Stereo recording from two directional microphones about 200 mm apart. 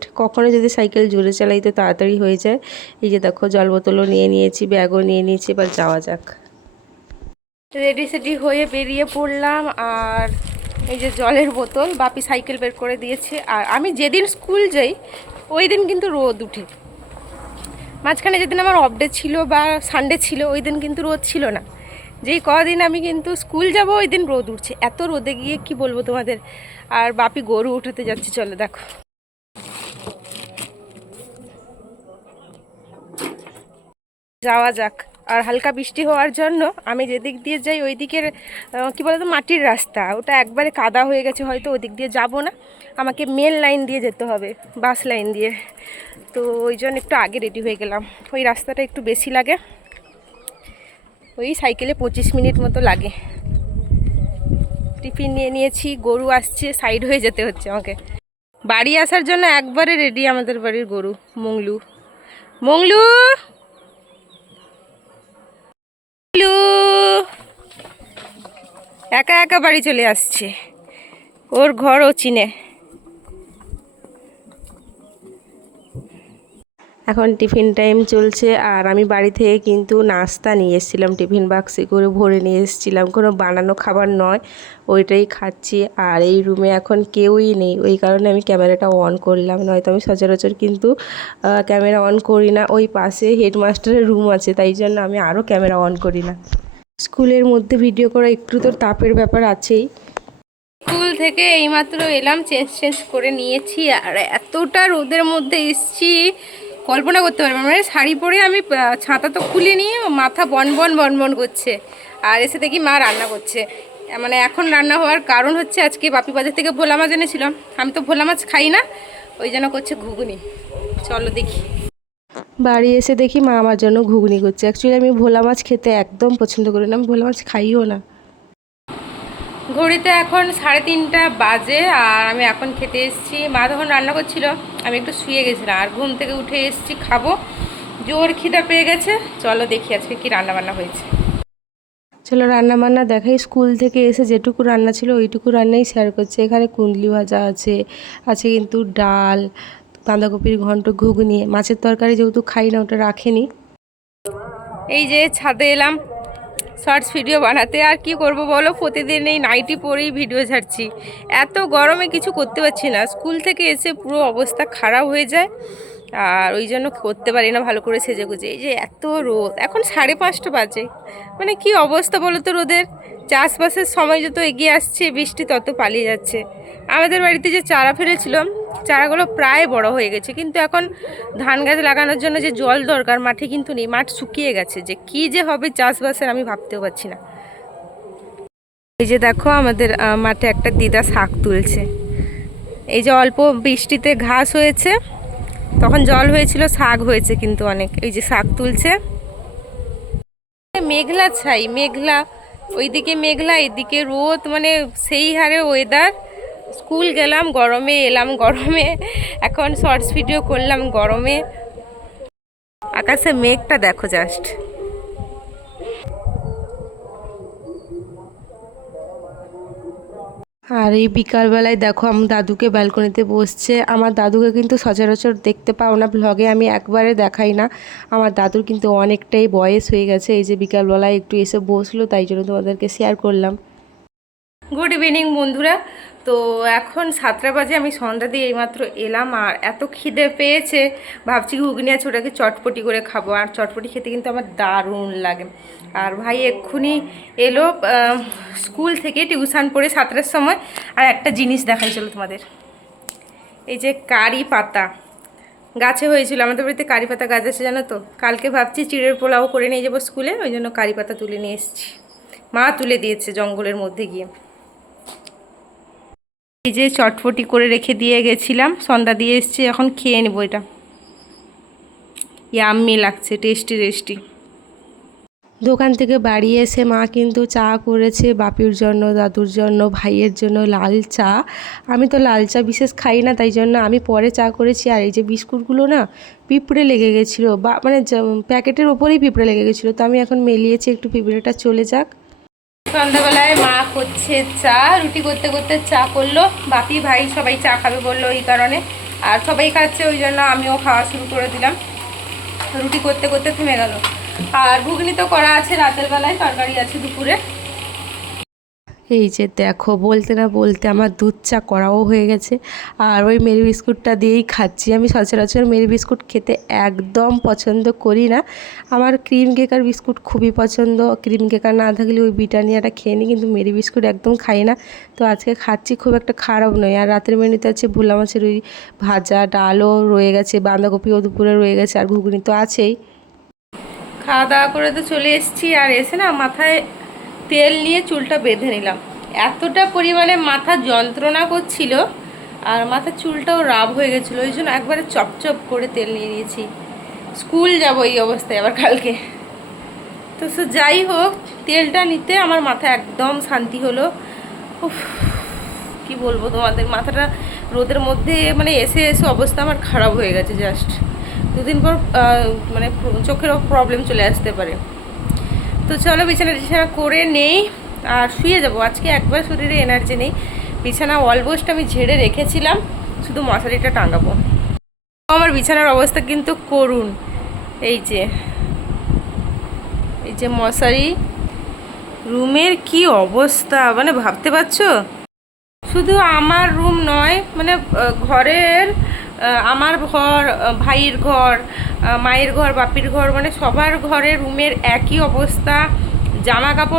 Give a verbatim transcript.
কখনো যদি সাইকেল জোরে চালাই তো তাড়াতাড়ি হয়ে যায়। এই যে দেখো জল বোতলও নিয়ে নিয়েছি, ব্যাগও নিয়ে নিয়েছি, এবার যাওয়া যাক। রেডি সেডি হয়ে বেরিয়ে পড়লাম। আর এই যে জলের বোতল, বাপি সাইকেল বের করে দিয়েছে। আর আমি যেদিন স্কুল যাই ওই দিন কিন্তু রোদ উঠে, মাঝখানে যেদিন আমার অফ ডে ছিল বা সানডে ছিল ওই দিন কিন্তু রোদ ছিল না। যেই কদিন আমি কিন্তু স্কুল যাব ওই দিন রোদ উঠছে। এত রোদে গিয়ে কি বলবো তোমাদের। আর বাপি গরু উঠাতে যাচ্ছে, চলো দেখো। যাওয়া যাক। আর হালকা বৃষ্টি হওয়ার জন্য আমি যেদিক দিয়ে যাই ওই দিকের কী বলতো মাটির রাস্তা, ওটা একবারে কাদা হয়ে গেছে, হয়তো ওই দিক দিয়ে যাবো না, আমাকে মেন লাইন দিয়ে যেতে হবে, বাস লাইন দিয়ে। তো ওই জন্য একটু আগে রেডি হয়ে গেলাম। ওই রাস্তাটা একটু বেশি লাগে, ওই সাইকেলে পঁচিশ মিনিট মতো লাগে। টিফিন নিয়ে নিয়েছি, গরু আসছে, সাইড হয়ে যেতে হচ্ছে আমাকে। বাড়ি আসার জন্য একবারে রেডি আমাদের বাড়ির গরু মংলু। মংলু একা একা বাড়ি চলে আসছে, ওর ঘর ও চিনে। এখন টিফিন টাইম চলছে আর আমি বাড়ি থেকে কিন্তু নাস্তা নিয়ে এসেছিলাম, টিফিন বাক্সে করে ভরে নিয়ে এসেছিলাম, কোনো বানানো খাবার নয়, ওইটাই খাচ্ছি। আর এই রুমে এখন কেউই নেই, ওই কারণে আমি ক্যামেরাটা অন করলাম, নয়তো আমি সচরাচর কিন্তু ক্যামেরা অন করি না। ওই পাশে হেডমাস্টারের রুম আছে, তাই জন্য আমি আরও ক্যামেরা অন করি না। স্কুলের মধ্যে ভিডিও করা একটু তো তাপের ব্যাপার আছেই। স্কুল থেকে এইমাত্র এলাম, চেঞ্জ চেঞ্জ করে নিয়েছি আর এতটা রোদের মধ্যে এসছি কল্পনা করতে পারবো। মানে শাড়ি পরে আমি ছাতা তো খুলে নিয়ে মাথা বন বন বন বন করছে। আর এসে দেখি মা রান্না করছে। মানে এখন রান্না হওয়ার কারণ হচ্ছে আজকে বাপি বাজার থেকে ভোলা মাছ এনেছিলাম, আমি তো ভোলা মাছ খাই না, ওই জন্য করছে ঘুগনি। চলো দেখি। বাড়ি এসে দেখি মা আমার জন্য ঘুগনি করছে। অ্যাকচুয়ালি আমি ভোলা মাছ খেতে একদম পছন্দ করি না, আমি ভোলা মাছ খাইও না। ঘড়িতে এখন সাড়ে তিনটা বাজে আর আমি এখন খেতে এসেছি। মা তখন রান্না করছিল, আমি একটু শুয়ে গেছিলাম আর ঘুম থেকে উঠে এসেছি, খাবো, জোর খিদা পেয়ে গেছে। চলো দেখি আজকে কি রান্না বান্না হয়েছে। চলো রান্না বান্না দেখাই। স্কুল থেকে এসে যেটুকু রান্না ছিল ওইটুকু রান্নাই শেয়ার করছে। এখানে কুন্দলি ভাজা আছে, আছে কিন্তু ডাল, বাঁধাকপির ঘন্ট, ঘুগনি, মাছের তরকারি যেহেতু খাই না ওটা রাখেনি। এই যে ছাদে এলাম শর্টস ভিডিও বানাতে। আর কি করব বলো, প্রতিদিন এই নাইটি পরেই ভিডিও ছাড়ছি, এত গরমে কিছু করতে পারছি না। স্কুল থেকে এসে পুরো অবস্থা খারাপ হয়ে যায় আর ওই জন্য করতে পারি না ভালো করে সেজে গুজে। এই যে এত রোদ, এখন সাড়ে পাঁচটা বাজে, মানে কি অবস্থা বলো তো রোদের। চাষবাসের সময় যত এগিয়ে আসছে বৃষ্টি তত পালিয়ে যাচ্ছে। আমাদের বাড়িতে যে চারা ফেলেছিলাম চারাগুলো প্রায় বড় হয়ে গেছে, কিন্তু এখন ধান গাছ লাগানোর জন্য যে জল দরকার মাঠে কিন্তু নেই, মাঠ শুকিয়ে গেছে। যে কি যে হবে চাষবাসের আমি ভাবতেও পারছি না। এই যে দেখো আমাদের মাঠে একটা দিদা শাক তুলছে। এই যে অল্প বৃষ্টিতে ঘাস হয়েছে, তখন জল হয়েছিল, শাক হয়েছে কিন্তু অনেক। এই যে শাক তুলছে। মেঘলা ছাই, মেঘলা, ওইদিকে মেঘলা, এদিকে রোদ, মানে সেই হারে ওয়েদার। স্কুল গেলাম গরমে, এলাম গরমে, এখন শর্টস ভিডিও করলাম গরমে। আকাশে মেঘটা দেখো জাস্ট। আর এই বিকালবেলায় দেখো আমার দাদুকে ব্যালকনিতে বসছে। আমার দাদুকে কিন্তু সচরাচর দেখতে পাও না, ব্লগে আমি একবারে দেখাই না। আমার দাদুর কিন্তু অনেকটাই বয়স হয়ে গেছে। এই যে বিকালবেলায় একটু এসে বসলো, তাই জন্য তোমাদেরকে শেয়ার করলাম। গুড ইভিনিং বন্ধুরা। তো এখন সাতটা বাজে, আমি সন্ধ্যা দিয়ে এইমাত্র এলাম। আর এত খিদে পেয়েছে, ভাবছি ঘুগনি আছে ওটাকে চটপটি করে খাবো। আর চটপটি খেতে কিন্তু আমার দারুণ লাগে। আর ভাই এক্ষুনি এলো স্কুল থেকে, টিউশন পড়ে সাতটার সময়। আর একটা জিনিস দেখাই চলো তোমাদের, এই যে কারি পাতা গাছে হয়েছিল, আমাদের বাড়িতে কারি পাতা গাছ আছে জানো তো। কালকে ভাবছি চিড়ের পোলাও করে নিয়ে যাবো স্কুলে, ওই জন্য কারি পাতা তুলে নিয়ে এসেছি। মা তুলে দিয়েছে জঙ্গলের মধ্যে গিয়ে। এই যে চটপটি করে রেখে দিয়ে গেছিলাম, সন্ধ্যা দিয়ে এসেছি, এখন খেয়ে নেবো। এটা ইয়াম্মি লাগছে, টেস্টি টেস্টি। দোকান থেকে বাড়ি এসে মা কিন্তু চা করেছে বাপির জন্য, দাদুর জন্য, ভাইয়ের জন্য লাল চা। আমি তো লাল চা বিশেষ খাই না, তাই জন্য আমি পরে চা করেছি। আর এই যে বিস্কুটগুলো না পিঁপড়ে লেগে গেছিলো, বা মানে প্যাকেটের ওপরেই পিঁপড়ে লেগে গেছিলো, তো আমি এখন মেলিয়েছি একটু পিঁপড়েটা চলে যাক। সন্ধ্যাবেলায় মা করছে চা, রুটি করতে করতে চা করলো। বাপি ভাই সবাই চা খাবে বললো, এই কারণে। আর সবাই খাচ্ছে, ওই জন্য আমিও খাওয়া শুরু করে দিলাম। রুটি করতে করতে থেমে গেল। আর ঘুগনি তো করা আছে রাতের বেলায়, তরকারি আছে দুপুরে। এই যে দেখো, বলতে না বলতে আমার দুধ চা করাও হয়ে গেছে। আর ওই মেরি বিস্কুটটা দিয়েই খাচ্ছি। আমি সচরাচর মেরি বিস্কুট খেতে একদম পছন্দ করি না। আমার ক্রিম কেকার বিস্কুট খুবই পছন্দ। ক্রিম কেকার না থাকলে ওই ব্রিটানিয়াটা খেয়ে নিই, কিন্তু মেরি বিস্কুট একদম খাই না। তো আজকে খাচ্ছি, খুব একটা খারাপ নয়। আর রাতের মেনুতে আছে ভোলা মাছের ওই ভাজা, ডালও রয়ে গেছে, বাঁধাকপিও দুপুরে রয়ে গেছে, আর ঘুগনি তো আছেই। খাওয়া দাওয়া করে তো চলে এসেছি। আর এসে না মাথায় তেল নিয়ে চুলটা বেঁধে নিলাম। এতটা পরিমাণে মাথা যন্ত্রণা করছিল, আর মাথার চুলটাও রাব হয়ে গেছিলো, ওই জন্য একবারে চপচপ করে তেল নিয়ে নিয়েছি। স্কুল যাবো এই অবস্থায় আবার কালকে। তো সে যাই হোক, তেলটা নিতে আমার মাথা একদম শান্তি হলো। উফ কি বলবো তোমাদের, মাথাটা রোদের মধ্যে মানে এসে এসে অবস্থা আমার খারাপ হয়ে গেছে জাস্ট। দুদিন পর মানে চোখেরও প্রবলেম চলে আসতে পারে। তো চলো বিছানা টিছানা করে নেই আর শুয়ে যাবো। আজকে একবার শরীরে এনার্জি নেই। বিছানা অলমোস্ট আমি ঝেড়ে রেখেছিলাম, শুধু মশারিটা টাঙাবো। আমার বিছানার অবস্থা কিন্তু করুন। এই যে এই যে মশারি, রুমের কি অবস্থা মানে ভাবতে পারছো। শুধু আমার রুম নয়, মানে ঘরের, আমার ঘর, ভাইয়ের ঘর, মায়ের ঘর, বাপির ঘর, মানে সবার ঘরে রুমের একই অবস্থা। জামা কাপড়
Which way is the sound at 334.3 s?
5° left (ahead or behind).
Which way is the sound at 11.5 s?
25° right (ahead or behind).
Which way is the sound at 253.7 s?
Centre (ahead or behind).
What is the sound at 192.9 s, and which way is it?
Speech, 5° left (ahead or behind).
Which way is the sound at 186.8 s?
Centre (ahead or behind).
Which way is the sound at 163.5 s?
Centre (ahead or behind).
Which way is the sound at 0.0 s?
45° right (ahead or behind).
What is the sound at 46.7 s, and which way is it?
Speech, 10° left (ahead or behind).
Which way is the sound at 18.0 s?
5° left (ahead or behind).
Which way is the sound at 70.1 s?
10° left (ahead or behind).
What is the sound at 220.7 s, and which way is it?
Speech, 50° right (ahead or behind).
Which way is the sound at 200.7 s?
5° right (ahead or behind).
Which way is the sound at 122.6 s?
45° right (ahead or behind).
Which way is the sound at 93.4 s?
45° right (ahead or behind).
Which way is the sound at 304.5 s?
5° left (ahead or behind).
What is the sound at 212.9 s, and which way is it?
A woman's voice, 5° left (ahead or behind).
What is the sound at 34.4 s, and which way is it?
Speech, 5° left (ahead or behind).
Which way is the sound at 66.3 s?
5° left (ahead or behind).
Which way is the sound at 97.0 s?
45° right (ahead or behind).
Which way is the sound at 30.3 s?
35° left (ahead or behind).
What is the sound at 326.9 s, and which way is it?
Speech, 50° right (ahead or behind).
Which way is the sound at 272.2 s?
Centre (ahead or behind).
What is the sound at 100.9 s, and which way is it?
A woman's voice, 5° left (ahead or behind).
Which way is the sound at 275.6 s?
50° right (ahead or behind).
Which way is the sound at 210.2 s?
Centre (ahead or behind).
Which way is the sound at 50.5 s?
5° left (ahead or behind).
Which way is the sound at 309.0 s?
50° right (ahead or behind).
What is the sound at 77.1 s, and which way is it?
Speech, 50° right (ahead or behind).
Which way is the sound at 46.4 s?
10° right (ahead or behind).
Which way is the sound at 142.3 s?
45° right (ahead or behind).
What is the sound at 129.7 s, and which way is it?
Speech, 5° right (ahead or behind).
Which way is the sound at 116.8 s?
Centre (ahead or behind).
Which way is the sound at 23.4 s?
Centre (ahead or behind).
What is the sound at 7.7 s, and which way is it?
Speech, 5° left (ahead or behind).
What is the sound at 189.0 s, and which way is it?
Speech, 5° left (ahead or behind).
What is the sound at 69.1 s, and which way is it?
A woman's voice, 10° left (ahead or behind).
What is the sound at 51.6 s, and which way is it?
Speech, centre (ahead or behind).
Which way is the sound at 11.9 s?
5° left (ahead or behind).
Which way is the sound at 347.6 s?
Centre (ahead or behind).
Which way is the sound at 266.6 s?
10° left (ahead or behind).